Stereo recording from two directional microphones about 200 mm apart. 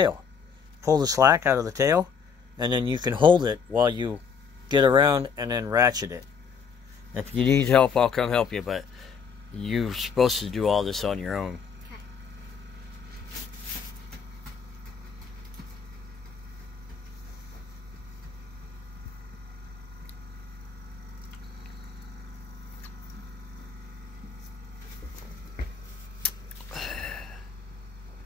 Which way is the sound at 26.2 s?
Centre (ahead or behind).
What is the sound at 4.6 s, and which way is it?
Speech, 25° right (ahead or behind).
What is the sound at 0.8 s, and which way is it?
Speech, 15° right (ahead or behind).